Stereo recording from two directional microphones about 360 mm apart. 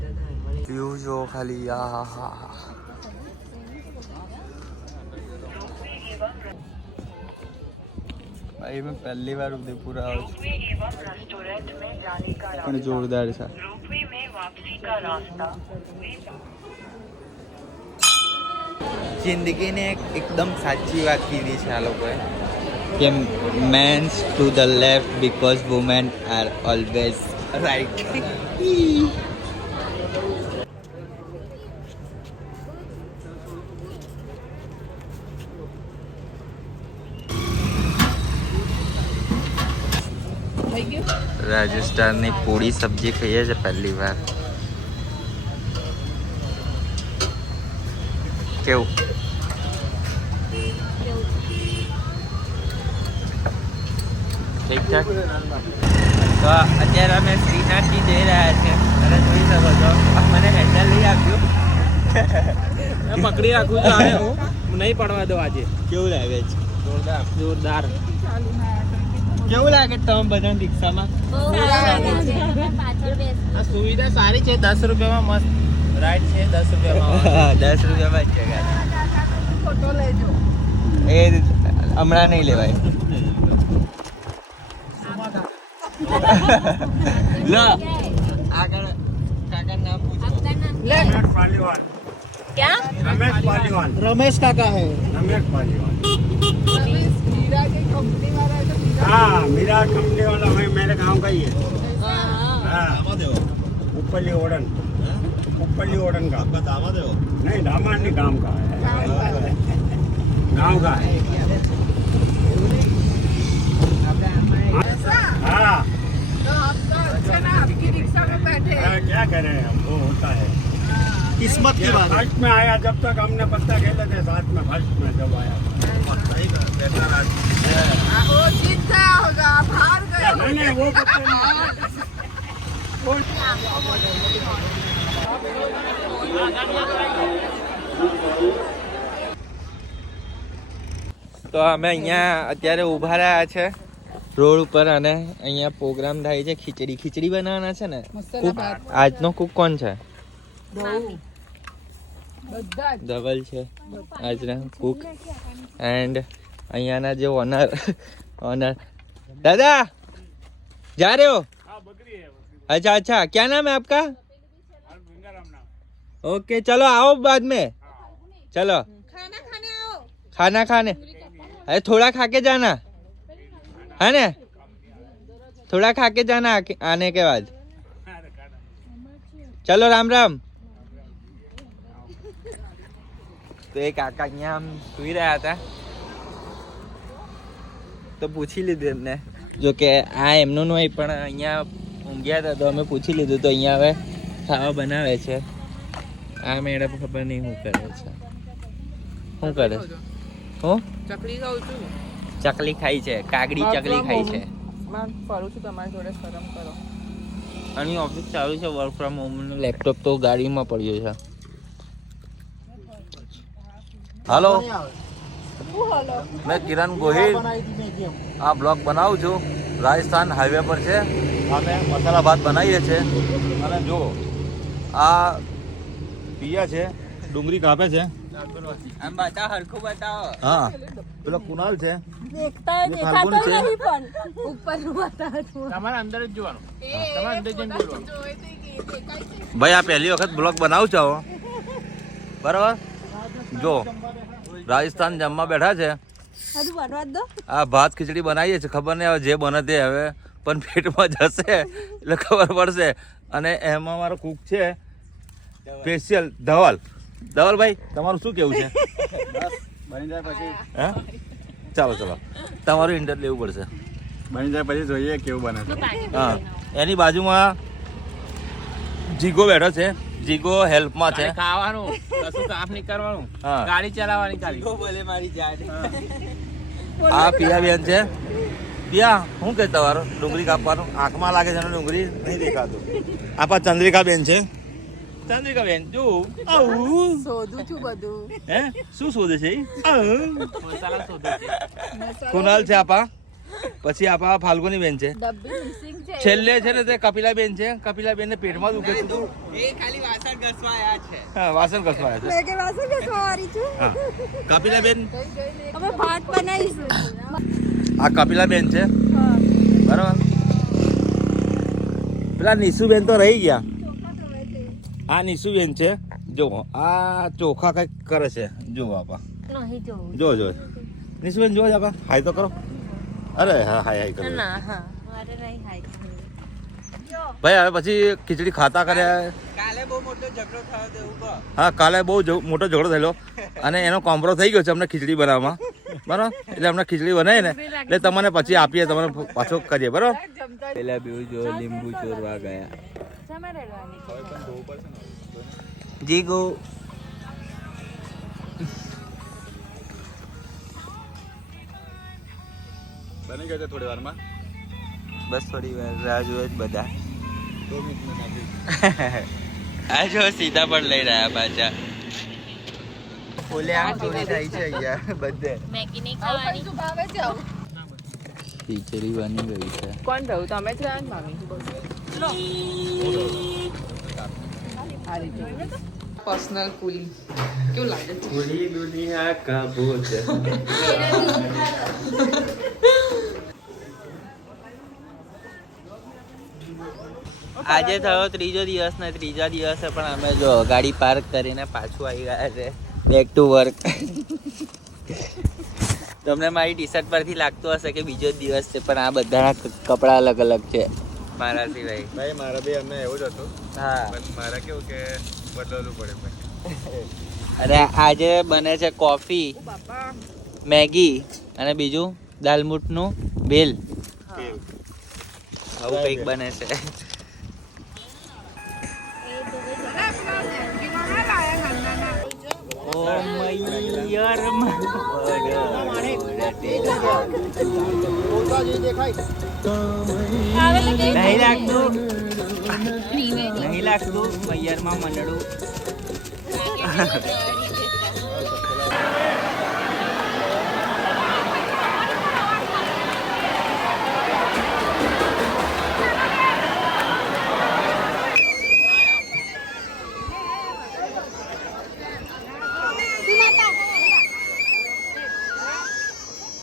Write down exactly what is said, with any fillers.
View जो खाली या हा हा भाई मैं पहली बार उदयपुर आया हूँ जोरदार सा रोपवे में वापसी का रास्ता। जिंदगी ने एकदम साची बात कीधी છે આ લોકોએ કે men's to the left because women are always right. રાજસ્થાનની પૂરી સબ્જી ખાઈએ છે પહેલી વાર. કેવું ઠીક ઠાક. તો અત્યારે અમે શ્રીનાથજી જઈ રહ્યા છે. તમે જોઈ શકો છો મને હેન્ડલ નહીં આપ્યું. પકડી રાખું છું હું નહીં પડવા દો આજે. કેવું લાગે છે? જોરદાર જોરદાર. કેવું લાગે તમે બધા રિક્ષામાં? સુવિધા સારી છે. દસ રૂપિયામાં મસ્ત રાઈડ છે. દસ રૂપિયામાં દસ રૂપિયામાં જ છે. ફોટો લેજો. એ હમણાં નહીં લેવાય. લો આગળ કાકા નામ પૂછો. રમેશ પાલીવાલ. ક્યાં? રમેશ પાલીવાલ. રમેશ કાકા હે. રમેશ પાલીવાલ. रमेश मीरा की कंपनी वाला है. तो हाँ मीरा कंपनी वाला है. मेरे गांव का ही है. हाँ उपली ओडन. उपली ओडन का. आपका दामाद है वो? नहीं दामाद नहीं गांव का है. गांव का है. हाँ तो आपका अच्छा ना आपकी रिक्शा में बैठे. क्या करें वो होता है किस्मत की बात. फर्स्ट में आया जब तक हमने पत्ता खेले थे साथ में. फर्स्ट में जब आया वो जीत गया होगा. आप हार गए. नहीं नहीं वो તો અમે અહીંયા અત્યારે ઊભા રહ્યા છે રોડ ઉપર અને અહીંયા પ્રોગ્રામ થાય છે. ખીચડી ખીચડી બનાવવાના છે ને. આજનો કુક કોણ છે? ધવલ છે આજના કુક. એન્ડ અહીંયાના જે ઓનર ઓનર દાદા जा रहे हो? अच्छा अच्छा क्या नाम है आपका? ओके चलो आओ बाद में. चलो खाना खाने आओ. खाना खाने अरे थोड़ा खा के जाना है ना. थोड़ा खा के जाना आने के बाद. चलो राम राम. तो एक काका અહીંયા આમ સુઈ રહ્યા હતા તો પૂછી લીધું એમને. જો કે આ એમનું નહીં પણ અહીંયા ઊંઘ્યા હતા તો અમે પૂછી લીધું. તો અહીંયા હવે ખાવા બનાવે છે. આ મેડમ ખબર નહીં શું કરે છે. શું કરે છે? હું ચકલી ખાઉં છું. ચકલી ખાઈ છે. કાગડી ચકલી ખાઈ છે. ફરું છું તમારી જોડે. શરમ કરો. અને ઓફિસ ચાલુ છે વર્ક ફ્રોમ હોમ. લેપટોપ તો ગાડીમાં પડ્યો છે. हेलो मैं किरण गोहिल आ ब्लॉग बनाऊँ છું. રાજસ્થાન હાઈવે પર છે. અમે મસાલા ભાત બનાવીએ છીએ. અને જો આ પિયા છે ડુંગળી કાપે છે. આમ બતાવો હરખું બતાવો. હા પેલો કુનાલ છે. દેખતા દેખાતો નહીં પણ ઉપર બતાવો. તમારે અંદર જ જોવાનું. તમારે અંદર જઈને બોલવાનું. ભાઈ આ પહેલી વખત બ્લોગ બનાવું છો બરાબર? જો રાજસ્થાન જમવા બેઠા છે. આ ભાત ખીચડી બનાવીએ છીએ. ખબર નહીં હવે જે બને તે હવે પણ પેટમાં જશે એટલે ખબર પડશે. અને એમાં મારો કુક છે સ્પેશિયલ ધવલ. ધવલભાઈ તમારું શું કેવું છે? બની જાય પછી હે ચાલો ચાલો તમારું ઇન્ટર લેવું પડશે. બની જાય પછી જોઈએ કેવું બને છે. હા એની બાજુમાં જીગો બેઠો છે. જીગો હેલ્પમાં છે. ખાવાનું કશું કામ નહીં કરવાનું, ગાડી ચલાવવાની ખાલી. બોલે મારી જાડ. આ પિયા બેન છે. પિયા શું કે તમારો ડુંગળી કાપવાનું આંખમાં લાગે છે? ડુંગળી નહીં દેખાતું. આપા ચંદ્રિકા બેન છે. ચંદ્રિકા બેન જો આવું શોધું છું બધું. હે શું શોધે છે? મસાલા શોધે છે. કુનાલ છે આપા. પછી આપા ફાલ્ગુની બેન છે. છેલ્લે છે ને તે કપિલા બેન છે. કપિલા બેન ને પેટમાં દુખે છે. એ ખાલી વાસણ ઘસવા આયા છે. હા વાસણ ઘસવા આયા છે. મેં કે વાસણ ઘસવા આવી છું. હા કપિલા બેન હવે ભાત બનાવીશું. આ કપિલા બેન છે. હા બરાબર. પેલા નીસુ બેન તો રહી ગયા. આ નીસુ બેન છે. જો આ ચોખા કઈક કરે છે. જો બાપા જો જો નીસુ બેન જો બાપા હાય તો કરો. અરે હા હાય હાય કરો. ના હા મારે નહીં હાય. ભાઈ હવે પછી ખીચડી ખાતા કર્યા. કાલે બહુ મોટો ઝઘડો થયો તો એવું કહો. હા કાલે બહુ મોટો ઝઘડો થયેલો અને એનો કોમ્પ્રો થઈ ગયો છે અમને ખીચડી બનાવવામાં. બરાબર એટલે અમને ખીચડી બનાવી ને એટલે તમને પછી આપીએ, તમને પાછો કરીએ. બરાબર પેલા બે જો લીંબુ ચોરવા ગયા. જીગો બની ગયો છે થોડી વારમાં. બસ થોડી વાર રાહ જોવે જ બધા. આ જો સીધા પણ લઈ રહ્યા પાછા. ઓલે આ ચોરી થાય છે અહીંયા બધે. મેગી નહીં ખાવાની. શું ભાવે છે આવું? ખીચડી બની ગઈ છે. કોણ રહું તમે જ રહ્યા ને મામી? પર્સનલ કુલી કેવું લાગે છે? પૂરી દુનિયા કા બોझ. આજે થયો ત્રીજો દિવસ ને ત્રીજા દિવસે પણ અમે જો ગાડી પાર્ક કરીને પાછું આવી ગયા છે બેક ટુ વર્ક. તમને મારી ટી શર્ટ પરથી લાગતું હશે કે બીજો જ દિવસ છે પણ આ બધા કપડા અલગ અલગ છે મારા સિવાય. ભાઈ મારા બી અમને એવું જ હતું. હા પણ મારા કેવું કે બદલવું પડે. અરે આજે બને છે કોફી, મેગી અને બીજું દાલમૂટનું ભેલ. આવું કંઈક બને છે. નહીં લાગતું નહીં લાગતું મૈયરમાં મંડળું.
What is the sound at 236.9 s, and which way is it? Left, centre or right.
A woman's voice, centre.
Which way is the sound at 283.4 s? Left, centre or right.
Centre.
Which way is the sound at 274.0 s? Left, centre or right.
Centre.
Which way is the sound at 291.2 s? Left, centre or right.
Centre.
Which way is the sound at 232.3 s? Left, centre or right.
Centre.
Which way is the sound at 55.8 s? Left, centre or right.
Centre.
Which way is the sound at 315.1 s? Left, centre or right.
Centre.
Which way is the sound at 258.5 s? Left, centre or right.
Centre.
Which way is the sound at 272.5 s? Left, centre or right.
Centre.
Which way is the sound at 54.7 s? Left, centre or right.
Centre.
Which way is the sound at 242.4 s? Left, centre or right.
Centre.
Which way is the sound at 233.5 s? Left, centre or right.
Centre.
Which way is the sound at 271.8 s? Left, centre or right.
Centre.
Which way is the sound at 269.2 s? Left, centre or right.
Centre.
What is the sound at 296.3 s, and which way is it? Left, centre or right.
Speech, right.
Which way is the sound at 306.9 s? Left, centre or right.
Centre.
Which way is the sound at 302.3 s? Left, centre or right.
Centre.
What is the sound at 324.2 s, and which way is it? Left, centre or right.
Speech, centre.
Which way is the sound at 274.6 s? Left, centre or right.
Centre.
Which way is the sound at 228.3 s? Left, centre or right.
Centre.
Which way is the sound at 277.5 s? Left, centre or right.
Centre.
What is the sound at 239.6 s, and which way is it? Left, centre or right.
Speech, centre.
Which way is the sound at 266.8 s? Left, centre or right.
Centre.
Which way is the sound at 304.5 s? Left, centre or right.
Centre.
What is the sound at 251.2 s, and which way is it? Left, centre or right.
Speech, centre.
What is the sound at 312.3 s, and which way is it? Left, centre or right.
Speech, centre.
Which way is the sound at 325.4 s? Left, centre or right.
Centre.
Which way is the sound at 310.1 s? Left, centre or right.
Centre.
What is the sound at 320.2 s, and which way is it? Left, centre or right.
A man's voice, centre.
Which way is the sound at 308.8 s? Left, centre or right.
Left.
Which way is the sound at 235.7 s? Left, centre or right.
Centre.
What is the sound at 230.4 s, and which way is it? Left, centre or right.
Speech, centre.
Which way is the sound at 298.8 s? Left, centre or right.
Right.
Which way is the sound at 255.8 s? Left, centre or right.
Centre.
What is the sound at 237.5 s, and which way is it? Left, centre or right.
A woman's voice, centre.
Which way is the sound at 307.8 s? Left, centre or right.
Centre.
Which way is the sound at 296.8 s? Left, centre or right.
Centre.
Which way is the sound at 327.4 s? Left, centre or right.
Centre.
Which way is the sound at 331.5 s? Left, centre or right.
Centre.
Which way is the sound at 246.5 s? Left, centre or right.
Centre.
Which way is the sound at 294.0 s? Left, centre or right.
Right.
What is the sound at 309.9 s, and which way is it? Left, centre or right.
Vehicle, centre.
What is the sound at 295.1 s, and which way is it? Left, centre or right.
A man's voice, centre.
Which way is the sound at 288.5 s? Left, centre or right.
Right.